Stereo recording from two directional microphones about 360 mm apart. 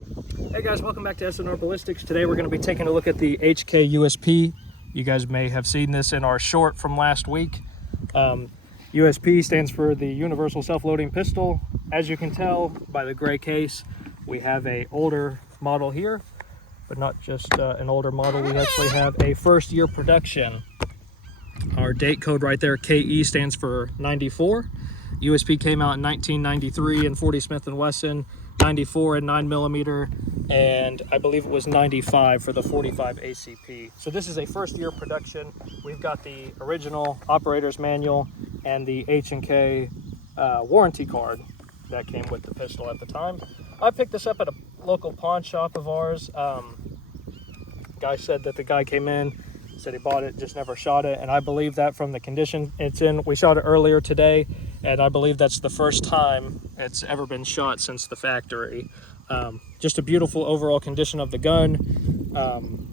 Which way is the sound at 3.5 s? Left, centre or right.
Centre.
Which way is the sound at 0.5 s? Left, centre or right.
Centre.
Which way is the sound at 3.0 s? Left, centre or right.
Right.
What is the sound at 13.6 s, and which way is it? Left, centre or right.
Speech, centre.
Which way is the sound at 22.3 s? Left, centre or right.
Centre.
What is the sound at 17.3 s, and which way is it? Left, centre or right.
Speech, left.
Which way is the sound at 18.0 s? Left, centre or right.
Centre.